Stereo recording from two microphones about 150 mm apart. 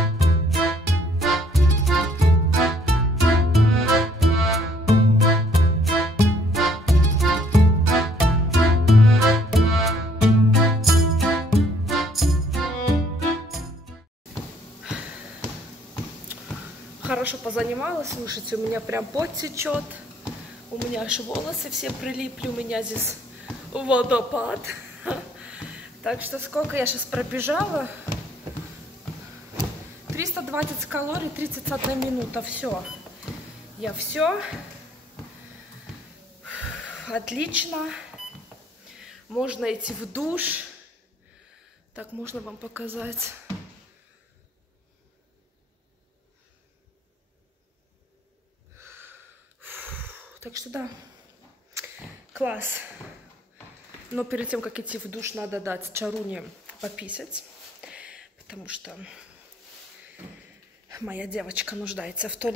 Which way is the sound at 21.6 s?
Centre (ahead or behind).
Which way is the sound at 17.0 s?
10° right (ahead or behind).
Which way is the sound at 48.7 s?
15° right (ahead or behind).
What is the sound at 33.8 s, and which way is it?
Music, 5° right (ahead or behind).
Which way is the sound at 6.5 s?
Centre (ahead or behind).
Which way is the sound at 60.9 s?
20° right (ahead or behind).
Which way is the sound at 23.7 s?
5° right (ahead or behind).